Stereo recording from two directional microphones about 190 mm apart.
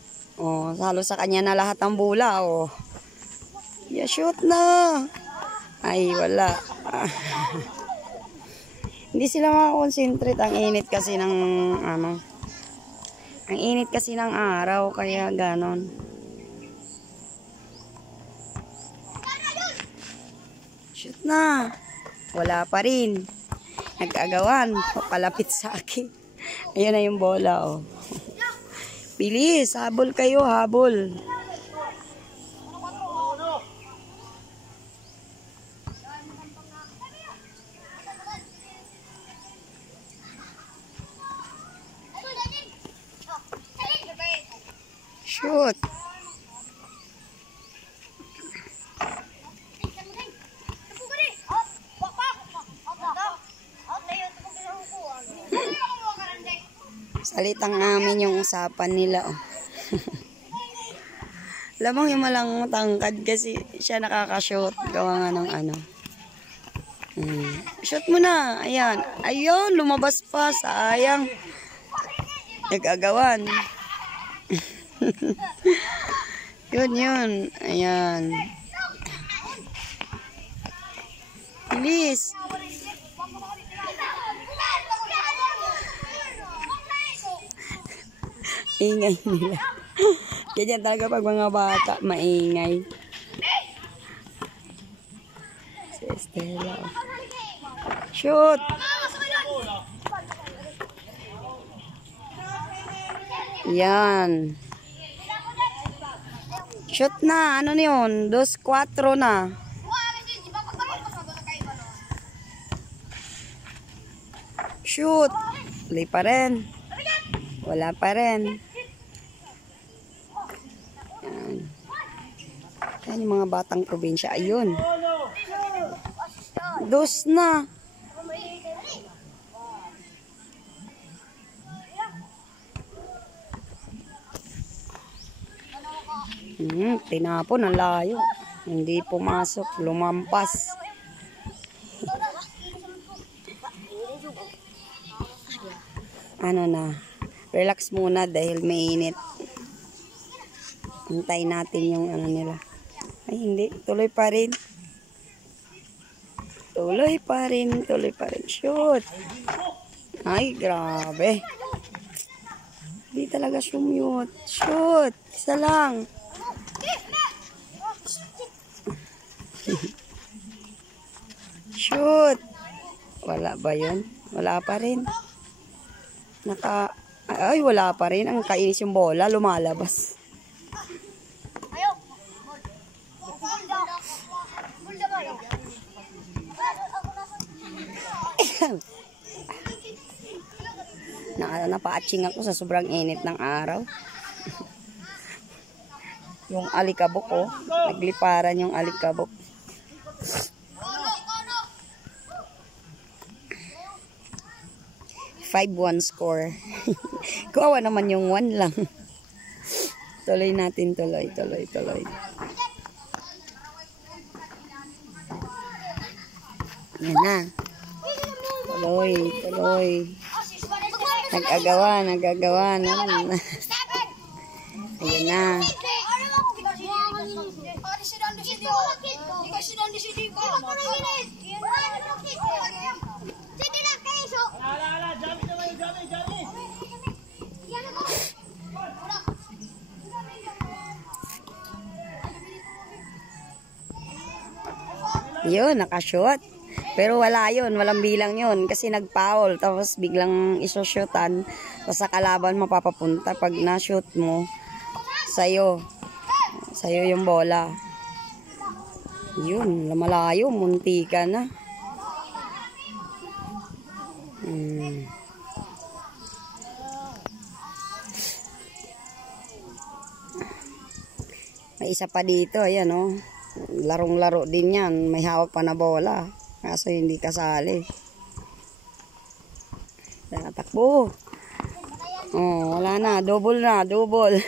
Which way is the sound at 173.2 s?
5° right (ahead or behind).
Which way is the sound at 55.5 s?
5° right (ahead or behind).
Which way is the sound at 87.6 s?
10° right (ahead or behind).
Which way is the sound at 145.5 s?
30° right (ahead or behind).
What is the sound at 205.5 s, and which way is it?
A man's voice, 5° right (ahead or behind).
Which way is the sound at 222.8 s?
30° right (ahead or behind).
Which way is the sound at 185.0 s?
15° right (ahead or behind).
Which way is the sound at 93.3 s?
5° left (ahead or behind).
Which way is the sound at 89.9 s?
30° right (ahead or behind).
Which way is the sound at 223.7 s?
Centre (ahead or behind).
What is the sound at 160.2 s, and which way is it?
Speech, 5° right (ahead or behind).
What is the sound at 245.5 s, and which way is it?
A child's voice, 5° right (ahead or behind).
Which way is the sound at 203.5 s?
5° right (ahead or behind).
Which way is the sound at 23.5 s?
10° right (ahead or behind).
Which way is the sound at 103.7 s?
Centre (ahead or behind).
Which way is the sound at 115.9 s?
Centre (ahead or behind).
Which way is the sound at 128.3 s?
15° right (ahead or behind).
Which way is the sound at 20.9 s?
Centre (ahead or behind).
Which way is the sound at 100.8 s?
Centre (ahead or behind).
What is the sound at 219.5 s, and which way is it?
A child's voice, 25° right (ahead or behind).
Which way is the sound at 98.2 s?
5° right (ahead or behind).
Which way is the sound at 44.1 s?
10° right (ahead or behind).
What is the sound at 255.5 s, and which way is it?
Speech, 5° right (ahead or behind).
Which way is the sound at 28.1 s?
5° right (ahead or behind).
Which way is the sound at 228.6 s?
25° left (ahead or behind).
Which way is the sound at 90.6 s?
35° right (ahead or behind).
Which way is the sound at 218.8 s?
10° right (ahead or behind).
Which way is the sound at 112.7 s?
5° right (ahead or behind).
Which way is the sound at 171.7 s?
5° right (ahead or behind).